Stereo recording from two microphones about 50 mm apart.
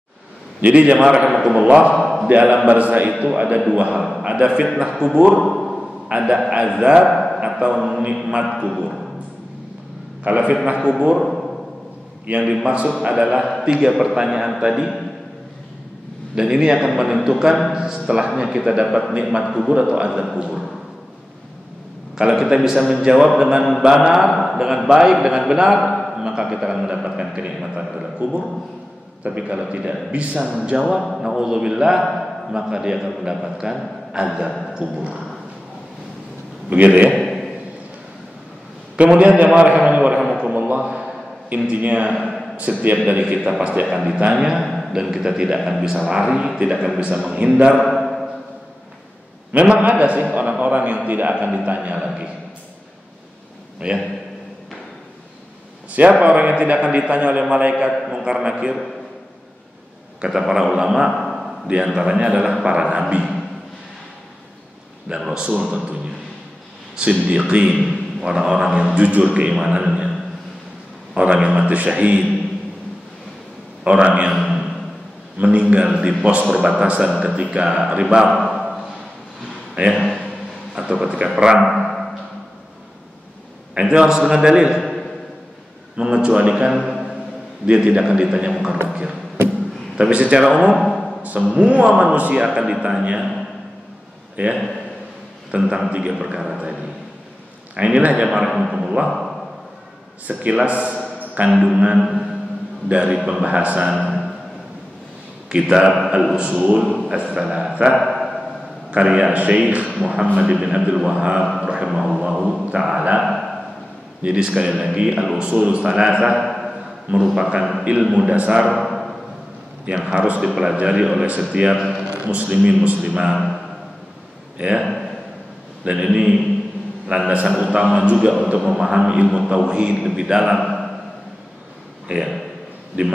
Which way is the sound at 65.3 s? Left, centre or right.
Centre.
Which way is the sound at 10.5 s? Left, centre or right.
Right.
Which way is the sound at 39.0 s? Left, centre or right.
Right.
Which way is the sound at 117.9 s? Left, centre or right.
Right.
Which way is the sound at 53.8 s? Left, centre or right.
Right.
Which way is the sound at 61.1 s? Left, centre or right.
Centre.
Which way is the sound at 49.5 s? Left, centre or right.
Right.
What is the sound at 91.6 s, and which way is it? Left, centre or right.
A man's voice, right.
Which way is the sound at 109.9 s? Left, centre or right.
Centre.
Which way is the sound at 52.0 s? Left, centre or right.
Centre.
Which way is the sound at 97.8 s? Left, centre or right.
Right.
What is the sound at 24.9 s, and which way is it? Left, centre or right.
A man's voice, centre.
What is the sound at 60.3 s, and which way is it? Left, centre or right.
A man's voice, centre.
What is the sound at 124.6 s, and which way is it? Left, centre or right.
A man's voice, right.